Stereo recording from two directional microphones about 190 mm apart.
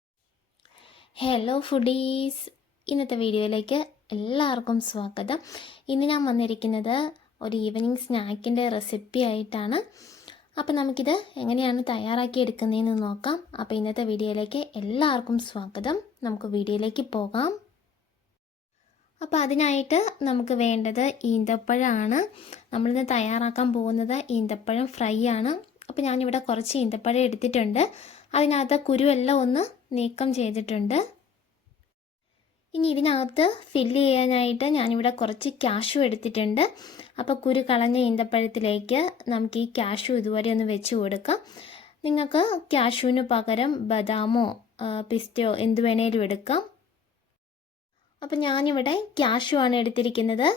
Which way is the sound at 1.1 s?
30° left (ahead or behind).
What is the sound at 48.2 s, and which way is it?
Speech, 25° left (ahead or behind).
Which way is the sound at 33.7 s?
30° left (ahead or behind).